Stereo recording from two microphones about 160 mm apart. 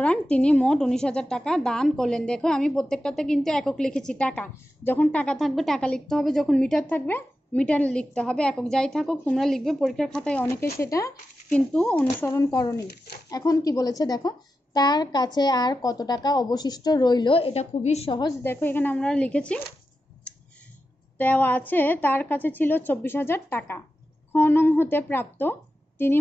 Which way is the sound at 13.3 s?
20° left (ahead or behind).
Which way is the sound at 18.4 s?
15° left (ahead or behind).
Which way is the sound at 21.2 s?
10° left (ahead or behind).